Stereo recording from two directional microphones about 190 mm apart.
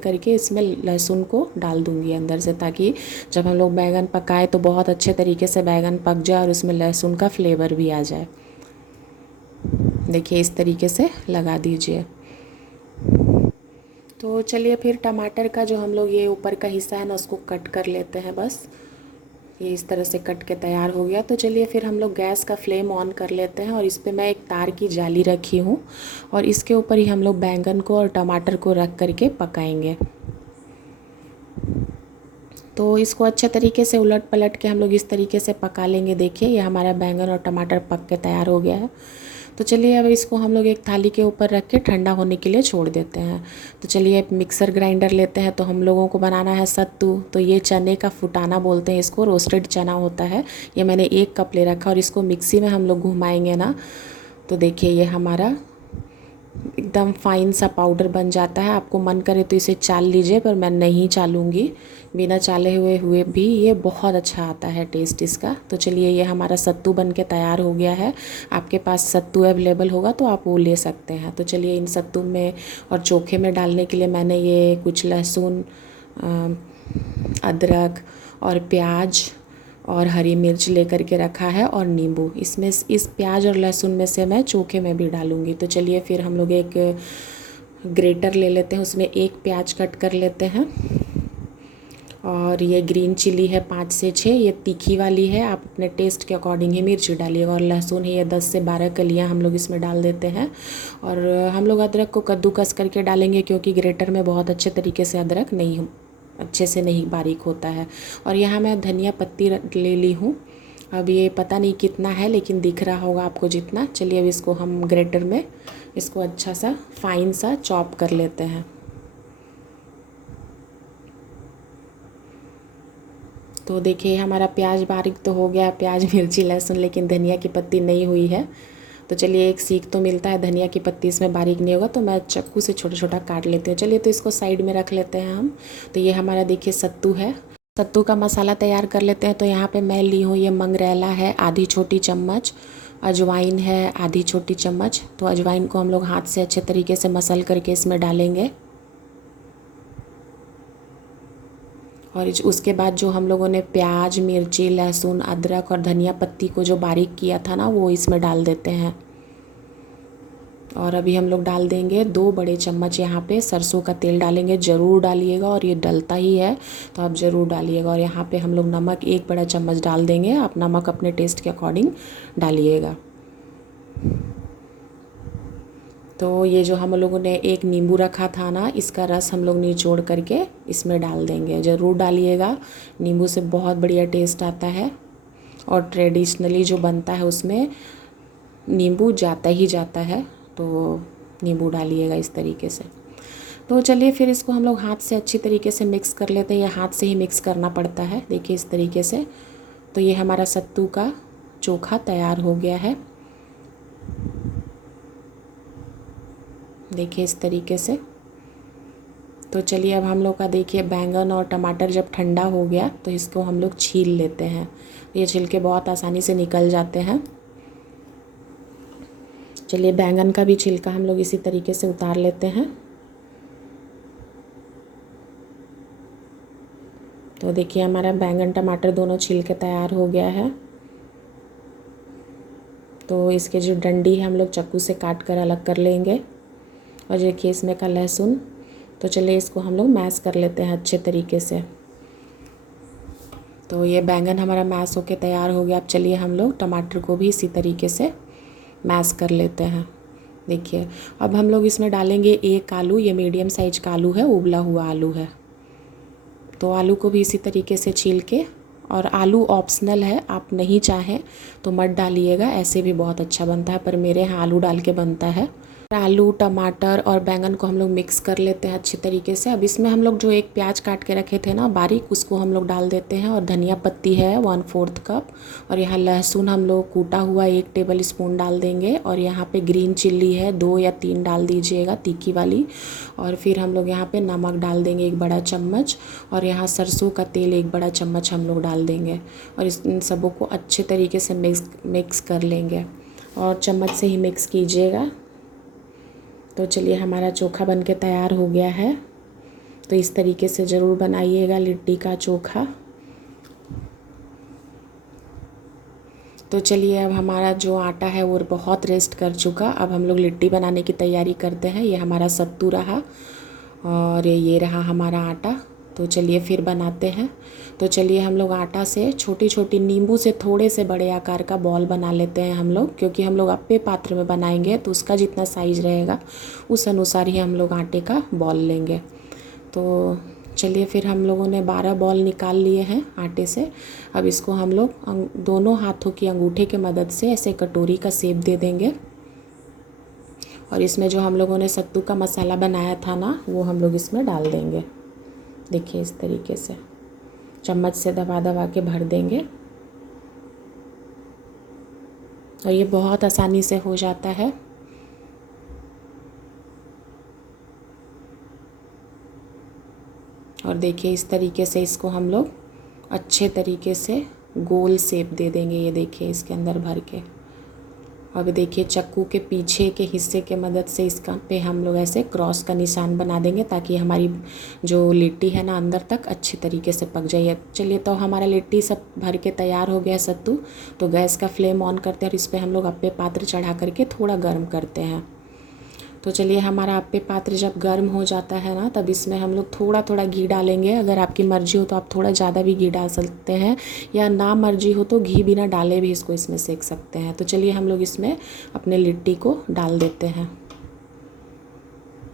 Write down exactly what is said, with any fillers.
करके इसमें लहसुन को डाल दूंगी अंदर से, ताकि जब हम लोग बैंगन पकाए तो बहुत अच्छे तरीके से बैंगन पक जाए और उसमें लहसुन का फ्लेवर भी आ जाए। देखिए इस तरीके से लगा दीजिए। तो चलिए फिर टमाटर का जो हम लोग ये ऊपर का हिस्सा है ना उसको कट कर लेते हैं। बस ये इस तरह से कट के तैयार हो गया। तो चलिए फिर हम लोग गैस का फ्लेम ऑन कर लेते हैं और इस पे मैं एक तार की जाली रखी हूँ और इसके ऊपर ही हम लोग बैंगन को और टमाटर को रख करके पकाएंगे। तो इसको अच्छे तरीके से उलट पलट के हम लोग इस तरीके से पका लेंगे। देखिए ये हमारा बैंगन और टमाटर पक के तैयार हो गया है। तो चलिए अब इसको हम लोग एक थाली के ऊपर रख के ठंडा होने के लिए छोड़ देते हैं। तो चलिए एक मिक्सर ग्राइंडर लेते हैं। तो हम लोगों को बनाना है सत्तू। तो ये चने का फुटाना बोलते हैं इसको, रोस्टेड चना होता है। ये मैंने एक कप ले रखा और इसको मिक्सी में हम लोग घुमाएंगे ना तो देखिए ये हमारा एकदम फाइन सा पाउडर बन जाता है। आपको मन करे तो इसे चाल लीजिए, पर मैं नहीं चालूँगी। बिना चाले हुए हुए भी ये बहुत अच्छा आता है टेस्ट इसका। तो चलिए ये हमारा सत्तू बन के तैयार हो गया है। आपके पास सत्तू अवेलेबल होगा तो आप वो ले सकते हैं। तो चलिए इन सत्तू में और चोखे में डालने के लिए मैंने ये कुछ लहसुन, अदरक और प्याज और हरी मिर्च लेकर के रखा है और नींबू। इसमें इस प्याज और लहसुन में से मैं चोखे में भी डालूँगी। तो चलिए फिर हम लोग एक ग्रेटर ले लेते हैं, उसमें एक प्याज कट कर लेते हैं। और ये ग्रीन चिली है पाँच से छः, ये तीखी वाली है, आप अपने टेस्ट के अकॉर्डिंग ही मिर्च डालिएगा। और लहसुन है ये दस से बारह कलियाँ हम लोग इसमें डाल देते हैं। और हम लोग अदरक को कद्दूकस करके डालेंगे क्योंकि ग्रेटर में बहुत अच्छे तरीके से अदरक नहीं अच्छे से नहीं बारीक होता है। और यहाँ मैं धनिया पत्ती ले ली हूँ। अब ये पता नहीं कितना है लेकिन दिख रहा होगा आपको जितना। चलिए अब इसको हम ग्रेटर में इसको अच्छा सा फाइन सा चॉप कर लेते हैं। तो देखिए हमारा प्याज बारीक तो हो गया, प्याज मिर्ची लहसुन, लेकिन धनिया की पत्ती नहीं हुई है। तो चलिए एक सीख तो मिलता है, धनिया की पत्ती इसमें बारीक नहीं होगा तो मैं चाकू से छोटा छोटा काट लेती हूँ। चलिए तो इसको साइड में रख लेते हैं हम। तो ये हमारा देखिए सत्तू है। सत्तू का मसाला तैयार कर लेते हैं। तो यहाँ पे मैं ली हूँ ये मंगरेला है आधी छोटी चम्मच, अजवाइन है आधी छोटी चम्मच। तो अजवाइन को हम लोग हाथ से अच्छे तरीके से मसल करके इसमें डालेंगे। और उसके बाद जो हम लोगों ने प्याज, मिर्ची, लहसुन, अदरक और धनिया पत्ती को जो बारीक किया था ना वो इसमें डाल देते हैं। और अभी हम लोग डाल देंगे दो बड़े चम्मच यहाँ पे सरसों का तेल डालेंगे। ज़रूर डालिएगा और ये डलता ही है तो आप ज़रूर डालिएगा। और यहाँ पे हम लोग नमक एक बड़ा चम्मच डाल देंगे। आप नमक अपने टेस्ट के अकॉर्डिंग डालिएगा। तो ये जो हम लोगों ने एक नींबू रखा था ना, इसका रस हम लोग निचोड़ करके इसमें डाल देंगे। ज़रूर डालिएगा, नींबू से बहुत बढ़िया टेस्ट आता है। और ट्रेडिशनली जो बनता है उसमें नींबू जाता ही जाता है, तो नींबू डालिएगा इस तरीके से। तो चलिए फिर इसको हम लोग हाथ से अच्छी तरीके से मिक्स कर लेते हैं। ये हाथ से ही मिक्स करना पड़ता है, देखिए इस तरीके से। तो ये हमारा सत्तू का चोखा तैयार हो गया है। देखिए इस तरीके से। तो चलिए अब हम लोग का देखिए बैंगन और टमाटर जब ठंडा हो गया तो इसको हम लोग छील लेते हैं। ये छिलके बहुत आसानी से निकल जाते हैं। चलिए बैंगन का भी छिलका हम लोग इसी तरीके से उतार लेते हैं। तो देखिए हमारा बैंगन टमाटर दोनों छिलके तैयार हो गया है। तो इसके जो डंडी है हम लोग चाकू से काट कर अलग कर लेंगे। और देखिए इसमें का लहसुन, तो चलिए इसको हम लोग मैश कर लेते हैं अच्छे तरीके से। तो ये बैंगन हमारा मैश होके तैयार हो गया। अब चलिए हम लोग टमाटर को भी इसी तरीके से मैश कर लेते हैं। देखिए अब हम लोग इसमें डालेंगे एक आलू, ये मीडियम साइज का आलू है, उबला हुआ आलू है। तो आलू को भी इसी तरीके से छील के, और आलू ऑप्शनल है, आप नहीं चाहें तो मत डालिएगा, ऐसे भी बहुत अच्छा बनता है, पर मेरे यहाँ आलू डाल के बनता है। आलू टमाटर और बैंगन को हम लोग मिक्स कर लेते हैं अच्छी तरीके से। अब इसमें हम लोग जो एक प्याज काट के रखे थे ना बारीक, उसको हम लोग डाल देते हैं। और धनिया पत्ती है वन फोर्थ कप, और यहाँ लहसुन हम लोग कूटा हुआ एक टेबल स्पून डाल देंगे। और यहाँ पे ग्रीन चिल्ली है, दो या तीन डाल दीजिएगा, तीखी वाली। और फिर हम लोग यहाँ पे नमक डाल देंगे एक बड़ा चम्मच, और यहाँ सरसों का तेल एक बड़ा चम्मच हम लोग डाल देंगे। और इस इन सबों को अच्छे तरीके से मिक्स मिक्स कर लेंगे, और चम्मच से ही मिक्स कीजिएगा। तो चलिए हमारा चोखा बनके तैयार हो गया है। तो इस तरीके से ज़रूर बनाइएगा लिट्टी का चोखा। तो चलिए अब हमारा जो आटा है वो बहुत रेस्ट कर चुका। अब हम लोग लिट्टी बनाने की तैयारी करते हैं। ये हमारा सत्तू रहा और ये रहा हमारा आटा। तो चलिए फिर बनाते हैं। तो चलिए हम लोग आटा से छोटी छोटी नींबू से थोड़े से बड़े आकार का बॉल बना लेते हैं हम लोग, क्योंकि हम लोग अप्पे पात्र में बनाएंगे तो उसका जितना साइज़ रहेगा उस अनुसार ही हम लोग आटे का बॉल लेंगे। तो चलिए फिर हम लोगों ने बारह बॉल निकाल लिए हैं आटे से। अब इसको हम लोग दोनों हाथों की अंगूठे के मदद से ऐसे कटोरी का शेप दे देंगे। और इसमें जो हम लोगों ने सत्तू का मसाला बनाया था ना, वो हम लोग इसमें डाल देंगे। देखिए इस तरीके से चम्मच से दबा दबा के भर देंगे। और ये बहुत आसानी से हो जाता है। और देखिए इस तरीके से इसको हम लोग अच्छे तरीके से गोल शेप दे देंगे। ये देखिए इसके अंदर भर के। अब देखिए चक्कू के पीछे के हिस्से के मदद से इसका पे हम लोग ऐसे क्रॉस का निशान बना देंगे, ताकि हमारी जो लिट्टी है ना अंदर तक अच्छी तरीके से पक जाए। चलिए तो हमारा लिट्टी सब भर के तैयार हो गया सत्तू। तो गैस का फ्लेम ऑन करते हैं और इस पर हम लोग अप्पे पात्र चढ़ा करके थोड़ा गर्म करते हैं। तो चलिए हमारा अप्पे पात्र जब गर्म हो जाता है ना, तब इसमें हम लोग थोड़ा थोड़ा घी डालेंगे। अगर आपकी मर्ज़ी हो तो आप थोड़ा ज़्यादा भी घी डाल सकते हैं, या ना मर्ज़ी हो तो घी बिना डाले भी इसको इसमें सेक सकते हैं। तो चलिए हम लोग इसमें अपने लिट्टी को डाल देते हैं।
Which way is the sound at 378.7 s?
40° right (ahead or behind).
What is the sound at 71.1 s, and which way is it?
Speech, 45° right (ahead or behind).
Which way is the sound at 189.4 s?
45° right (ahead or behind).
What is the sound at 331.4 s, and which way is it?
Speech, 40° right (ahead or behind).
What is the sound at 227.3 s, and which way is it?
A woman's voice, 35° right (ahead or behind).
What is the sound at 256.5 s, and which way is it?
A woman's voice, 40° right (ahead or behind).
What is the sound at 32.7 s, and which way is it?
Speech, 40° right (ahead or behind).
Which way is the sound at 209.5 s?
40° right (ahead or behind).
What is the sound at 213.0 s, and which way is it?
A woman's voice, 40° right (ahead or behind).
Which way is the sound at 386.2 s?
35° right (ahead or behind).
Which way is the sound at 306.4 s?
40° right (ahead or behind).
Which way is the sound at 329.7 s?
35° right (ahead or behind).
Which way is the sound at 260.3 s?
45° right (ahead or behind).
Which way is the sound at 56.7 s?
45° right (ahead or behind).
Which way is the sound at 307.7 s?
40° right (ahead or behind).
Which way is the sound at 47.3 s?
45° right (ahead or behind).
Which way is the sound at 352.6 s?
30° right (ahead or behind).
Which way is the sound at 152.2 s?
40° right (ahead or behind).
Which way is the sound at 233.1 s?
30° right (ahead or behind).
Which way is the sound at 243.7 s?
40° right (ahead or behind).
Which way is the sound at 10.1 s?
45° right (ahead or behind).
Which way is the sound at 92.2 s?
40° right (ahead or behind).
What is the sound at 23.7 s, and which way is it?
Speech, 45° right (ahead or behind).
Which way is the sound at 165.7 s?
45° right (ahead or behind).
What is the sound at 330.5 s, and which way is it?
Speech, 40° right (ahead or behind).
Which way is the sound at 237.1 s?
35° right (ahead or behind).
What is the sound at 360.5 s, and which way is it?
Speech, 40° right (ahead or behind).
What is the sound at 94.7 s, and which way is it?
A woman's voice, 45° right (ahead or behind).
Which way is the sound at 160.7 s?
40° right (ahead or behind).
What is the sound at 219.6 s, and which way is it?
A woman's voice, 30° right (ahead or behind).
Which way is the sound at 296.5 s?
35° right (ahead or behind).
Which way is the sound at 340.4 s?
40° right (ahead or behind).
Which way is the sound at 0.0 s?
45° right (ahead or behind).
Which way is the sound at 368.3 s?
40° right (ahead or behind).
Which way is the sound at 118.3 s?
40° right (ahead or behind).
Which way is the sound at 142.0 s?
45° right (ahead or behind).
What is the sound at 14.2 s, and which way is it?
A woman's voice, 45° right (ahead or behind).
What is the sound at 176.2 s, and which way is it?
Speech, 40° right (ahead or behind).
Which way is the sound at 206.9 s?
40° right (ahead or behind).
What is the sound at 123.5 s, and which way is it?
Speech, 40° right (ahead or behind).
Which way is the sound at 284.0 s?
45° right (ahead or behind).